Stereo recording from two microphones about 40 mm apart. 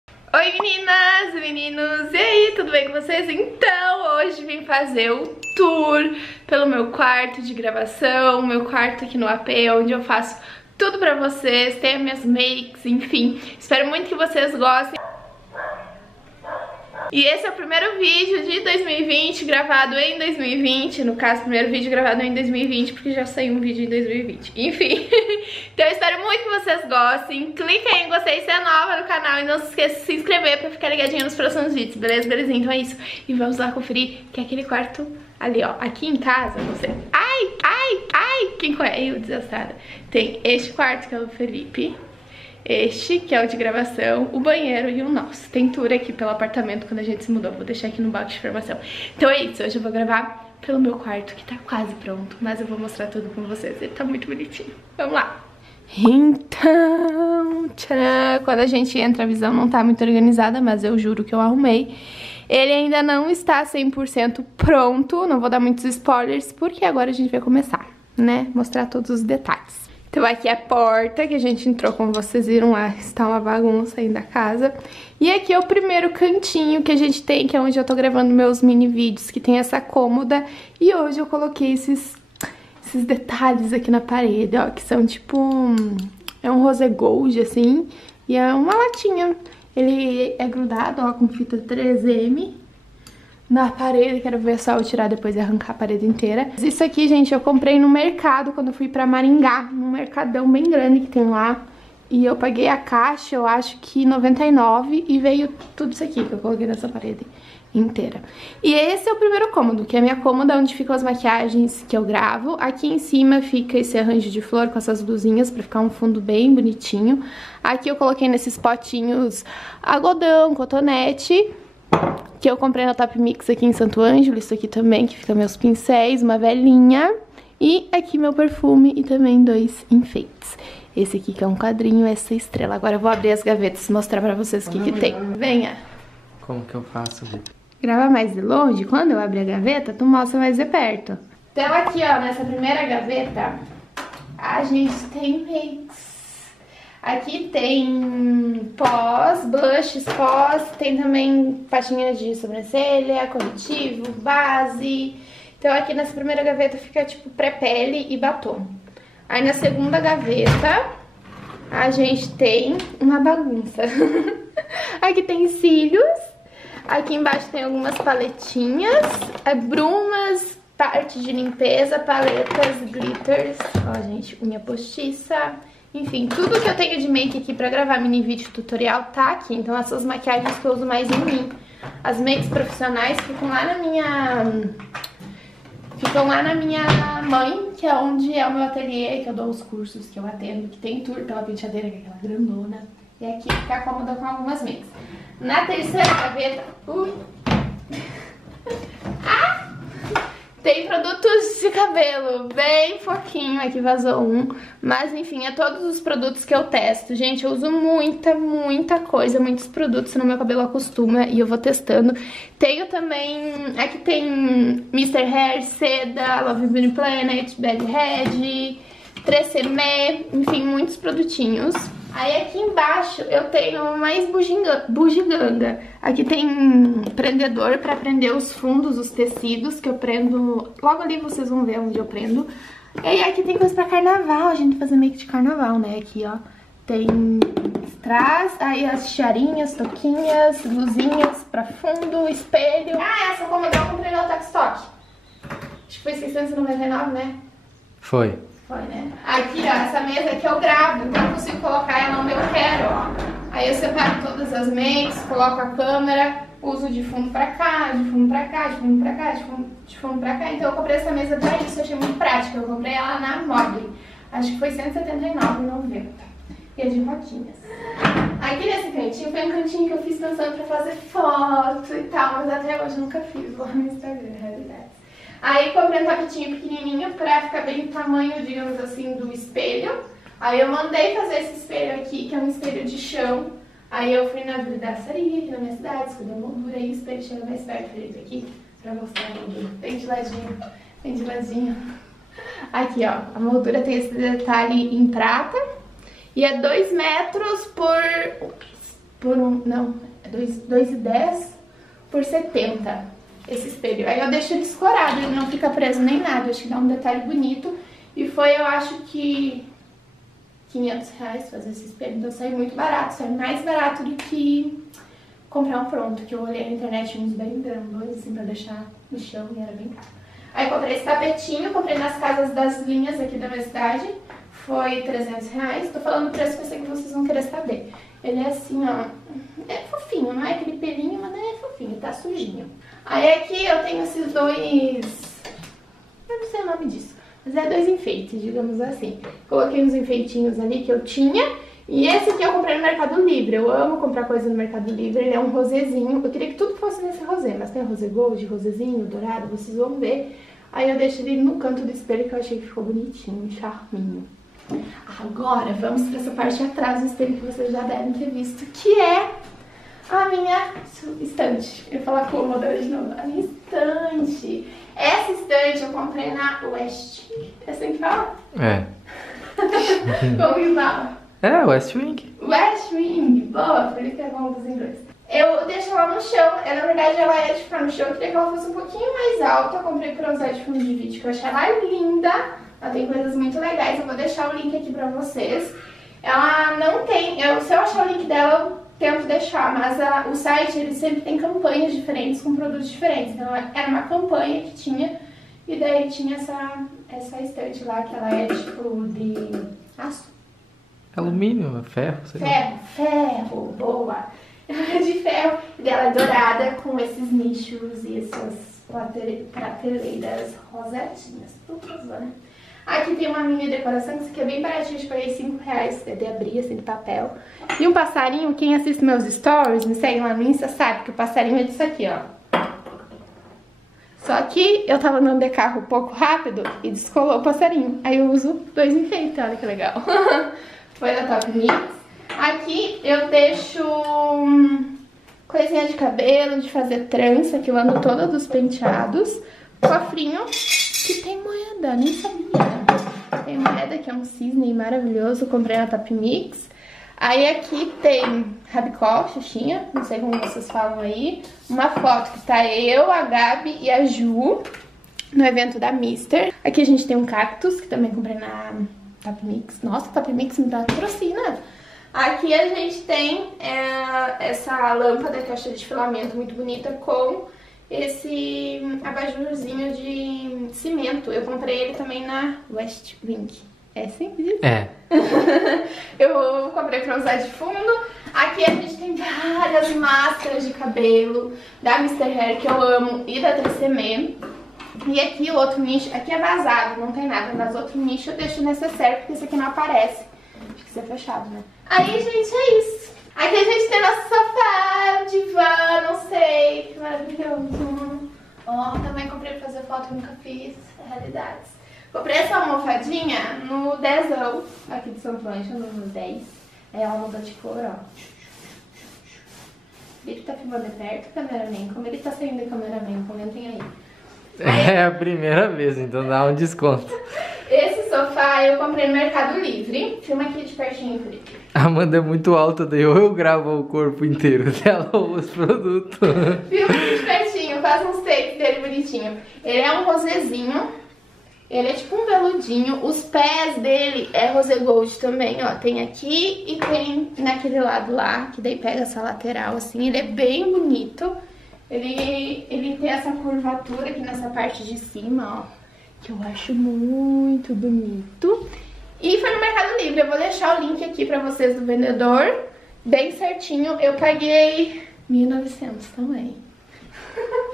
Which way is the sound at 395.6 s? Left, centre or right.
Centre.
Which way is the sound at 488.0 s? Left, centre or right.
Centre.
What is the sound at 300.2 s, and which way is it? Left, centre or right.
A woman's voice, right.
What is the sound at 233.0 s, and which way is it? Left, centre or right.
A woman's voice, centre.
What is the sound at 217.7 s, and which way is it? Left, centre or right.
A woman's voice, centre.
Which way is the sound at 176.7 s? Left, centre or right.
Centre.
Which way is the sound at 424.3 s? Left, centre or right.
Centre.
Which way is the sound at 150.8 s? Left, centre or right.
Centre.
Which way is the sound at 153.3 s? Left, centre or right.
Centre.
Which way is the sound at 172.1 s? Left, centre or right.
Centre.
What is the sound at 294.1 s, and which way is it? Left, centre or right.
A woman's voice, right.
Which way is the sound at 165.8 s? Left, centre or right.
Centre.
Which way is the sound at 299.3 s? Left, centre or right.
Centre.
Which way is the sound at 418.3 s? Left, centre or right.
Right.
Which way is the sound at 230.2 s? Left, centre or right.
Centre.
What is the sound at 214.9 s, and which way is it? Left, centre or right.
A woman's voice, left.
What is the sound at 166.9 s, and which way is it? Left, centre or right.
A woman's voice, left.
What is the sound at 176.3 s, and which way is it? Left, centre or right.
A woman's voice, centre.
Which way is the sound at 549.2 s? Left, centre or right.
Centre.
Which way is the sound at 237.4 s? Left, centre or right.
Centre.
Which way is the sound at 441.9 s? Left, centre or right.
Centre.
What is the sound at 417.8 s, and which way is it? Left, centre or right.
Speech, right.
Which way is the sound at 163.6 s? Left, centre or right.
Left.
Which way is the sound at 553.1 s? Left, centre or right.
Centre.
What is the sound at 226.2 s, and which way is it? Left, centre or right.
A woman's voice, left.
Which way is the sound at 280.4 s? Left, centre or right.
Centre.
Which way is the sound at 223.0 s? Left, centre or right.
Centre.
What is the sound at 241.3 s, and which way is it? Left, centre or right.
Chopping, left.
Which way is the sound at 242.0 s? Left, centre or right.
Centre.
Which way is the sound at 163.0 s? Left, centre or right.
Left.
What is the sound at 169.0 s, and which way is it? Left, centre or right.
A woman's voice, centre.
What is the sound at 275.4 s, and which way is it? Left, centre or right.
A woman's voice, centre.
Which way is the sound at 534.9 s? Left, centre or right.
Left.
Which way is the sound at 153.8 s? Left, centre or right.
Centre.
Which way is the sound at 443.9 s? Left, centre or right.
Centre.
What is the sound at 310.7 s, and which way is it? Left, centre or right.
A woman's voice, centre.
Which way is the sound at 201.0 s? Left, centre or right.
Centre.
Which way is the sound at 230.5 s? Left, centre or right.
Left.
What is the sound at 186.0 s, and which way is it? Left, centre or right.
Speech, centre.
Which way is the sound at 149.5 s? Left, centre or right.
Centre.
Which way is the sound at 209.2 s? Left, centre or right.
Centre.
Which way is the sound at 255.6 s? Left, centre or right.
Centre.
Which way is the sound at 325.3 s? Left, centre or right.
Centre.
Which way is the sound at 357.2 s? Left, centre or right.
Centre.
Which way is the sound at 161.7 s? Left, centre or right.
Left.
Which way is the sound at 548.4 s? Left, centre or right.
Right.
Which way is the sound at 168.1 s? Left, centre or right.
Left.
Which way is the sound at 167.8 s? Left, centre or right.
Centre.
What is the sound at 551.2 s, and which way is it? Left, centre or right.
A woman's voice, right.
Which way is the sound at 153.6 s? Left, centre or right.
Centre.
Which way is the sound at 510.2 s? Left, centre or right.
Centre.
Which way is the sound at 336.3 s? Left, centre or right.
Centre.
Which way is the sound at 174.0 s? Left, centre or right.
Left.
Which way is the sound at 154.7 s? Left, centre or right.
Centre.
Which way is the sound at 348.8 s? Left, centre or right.
Centre.